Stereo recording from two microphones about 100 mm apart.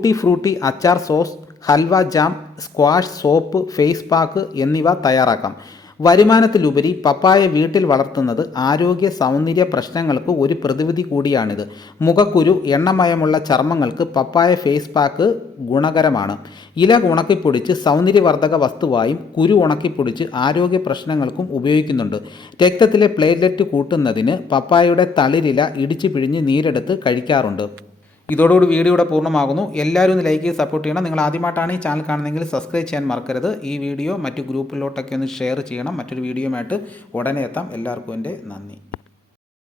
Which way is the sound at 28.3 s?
15° left (ahead or behind).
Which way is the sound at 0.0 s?
35° left (ahead or behind).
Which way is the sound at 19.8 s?
50° left (ahead or behind).